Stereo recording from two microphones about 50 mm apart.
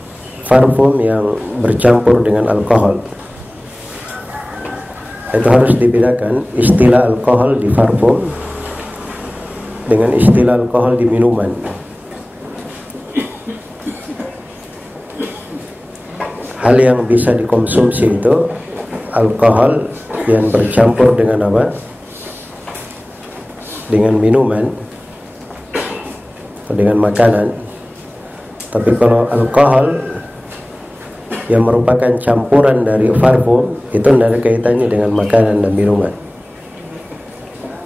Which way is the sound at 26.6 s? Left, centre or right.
Right.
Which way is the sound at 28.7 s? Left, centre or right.
Right.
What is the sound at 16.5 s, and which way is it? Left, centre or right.
A man's voice, right.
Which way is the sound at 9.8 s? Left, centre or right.
Right.